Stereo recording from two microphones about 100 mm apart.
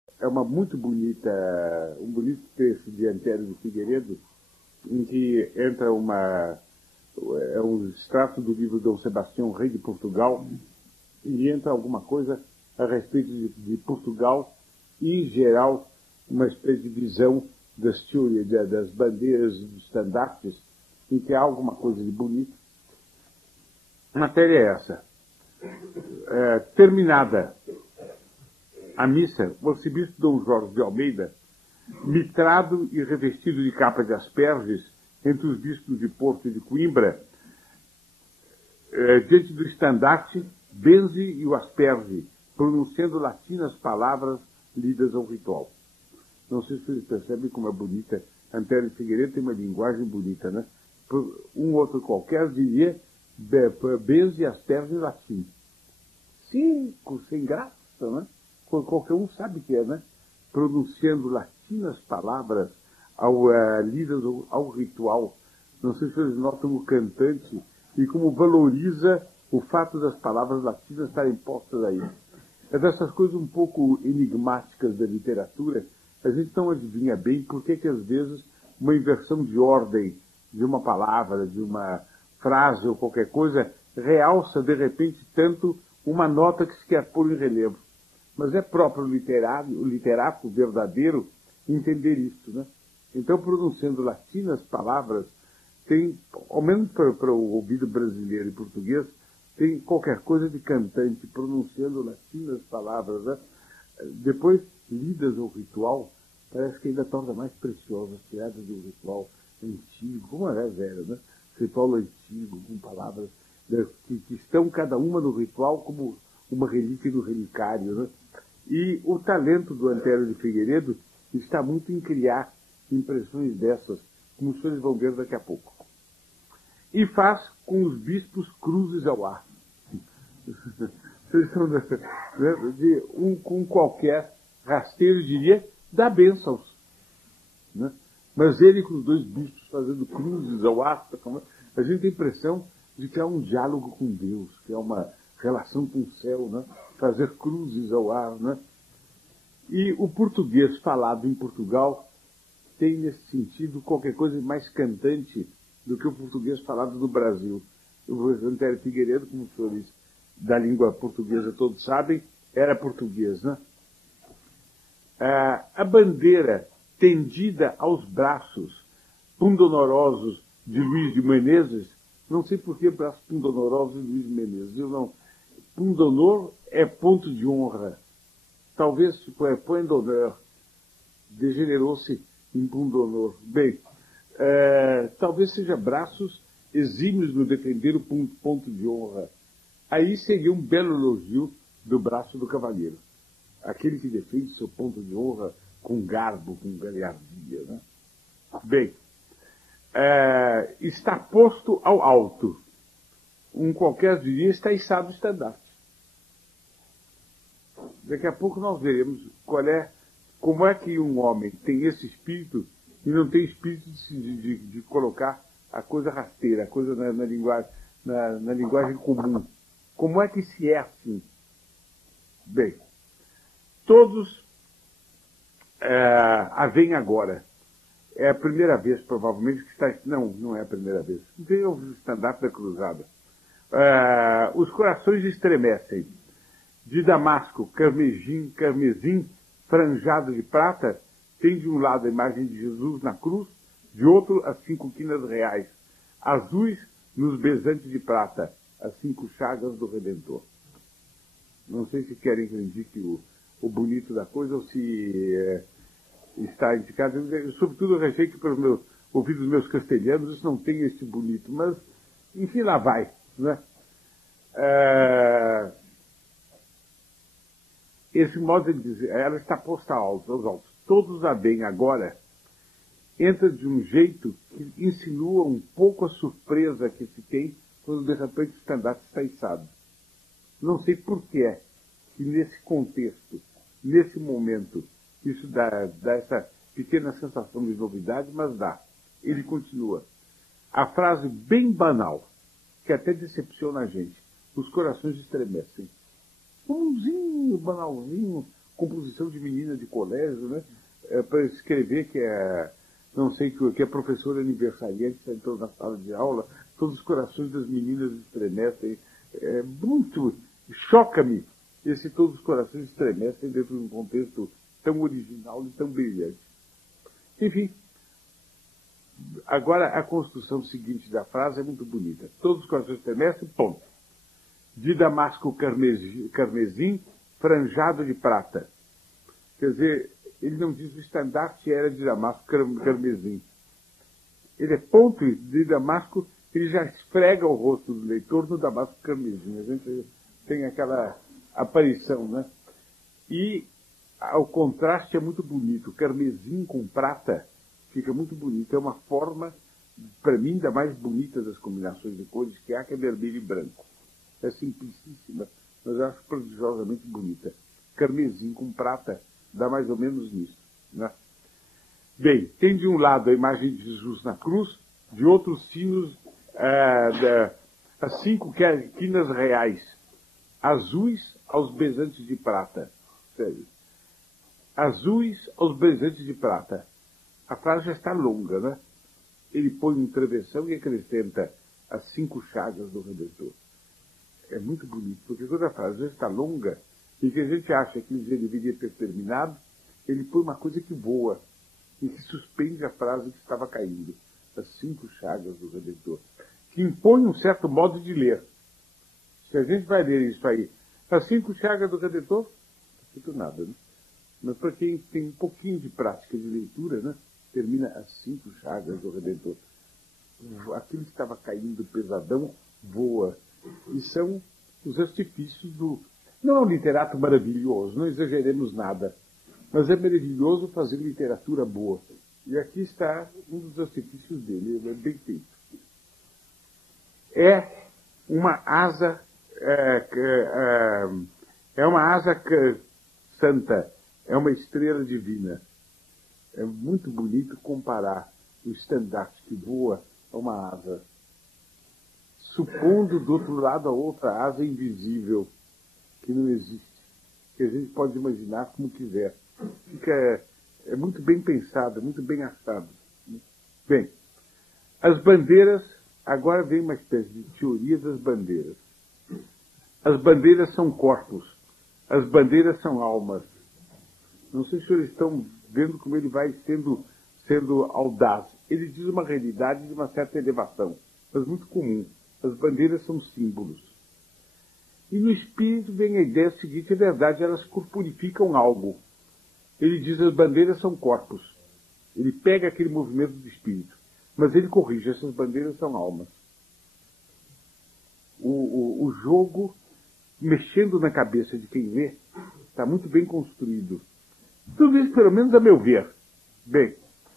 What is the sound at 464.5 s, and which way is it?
A man's voice, 30° right (ahead or behind).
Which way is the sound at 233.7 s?
25° right (ahead or behind).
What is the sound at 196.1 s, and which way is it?
Speech, 30° right (ahead or behind).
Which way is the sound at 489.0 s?
25° right (ahead or behind).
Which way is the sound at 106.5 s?
20° right (ahead or behind).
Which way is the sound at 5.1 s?
20° right (ahead or behind).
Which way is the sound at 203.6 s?
25° right (ahead or behind).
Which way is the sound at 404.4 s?
25° right (ahead or behind).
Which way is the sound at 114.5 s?
25° right (ahead or behind).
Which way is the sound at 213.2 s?
25° right (ahead or behind).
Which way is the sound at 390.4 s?
25° right (ahead or behind).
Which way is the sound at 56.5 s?
25° right (ahead or behind).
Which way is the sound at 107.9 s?
30° right (ahead or behind).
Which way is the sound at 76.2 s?
30° right (ahead or behind).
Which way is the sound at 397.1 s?
25° right (ahead or behind).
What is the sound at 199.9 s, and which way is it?
Speech, 25° right (ahead or behind).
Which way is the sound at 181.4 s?
30° right (ahead or behind).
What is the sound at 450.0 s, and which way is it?
A man's voice, 25° right (ahead or behind).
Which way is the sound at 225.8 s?
25° right (ahead or behind).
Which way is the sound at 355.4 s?
20° right (ahead or behind).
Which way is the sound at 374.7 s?
25° right (ahead or behind).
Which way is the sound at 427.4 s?
30° right (ahead or behind).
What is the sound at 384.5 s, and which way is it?
A man's voice, 30° right (ahead or behind).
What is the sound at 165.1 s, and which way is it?
Speech, 25° right (ahead or behind).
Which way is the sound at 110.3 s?
15° right (ahead or behind).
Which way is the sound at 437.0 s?
25° right (ahead or behind).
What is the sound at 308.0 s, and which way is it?
A man's voice, 25° right (ahead or behind).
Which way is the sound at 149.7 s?
30° right (ahead or behind).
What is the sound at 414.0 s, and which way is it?
A man's voice, 25° right (ahead or behind).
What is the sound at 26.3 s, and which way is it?
A man's voice, 30° right (ahead or behind).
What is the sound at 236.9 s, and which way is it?
A man's voice, 30° right (ahead or behind).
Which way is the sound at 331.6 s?
30° right (ahead or behind).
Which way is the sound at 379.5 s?
25° right (ahead or behind).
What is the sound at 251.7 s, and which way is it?
A man's voice, 25° right (ahead or behind).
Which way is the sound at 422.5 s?
30° right (ahead or behind).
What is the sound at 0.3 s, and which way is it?
Speech, 20° right (ahead or behind).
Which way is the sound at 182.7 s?
15° right (ahead or behind).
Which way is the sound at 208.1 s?
20° right (ahead or behind).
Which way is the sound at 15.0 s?
30° right (ahead or behind).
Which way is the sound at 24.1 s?
30° right (ahead or behind).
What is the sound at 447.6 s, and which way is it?
Speech, 25° right (ahead or behind).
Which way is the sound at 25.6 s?
20° right (ahead or behind).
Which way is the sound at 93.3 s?
25° right (ahead or behind).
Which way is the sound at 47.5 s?
20° right (ahead or behind).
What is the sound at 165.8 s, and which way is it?
Speech, 25° right (ahead or behind).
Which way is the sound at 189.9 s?
30° right (ahead or behind).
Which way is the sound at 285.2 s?
25° right (ahead or behind).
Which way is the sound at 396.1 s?
15° right (ahead or behind).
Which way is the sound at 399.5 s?
30° right (ahead or behind).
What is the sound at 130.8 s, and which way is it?
A man's voice, 35° right (ahead or behind).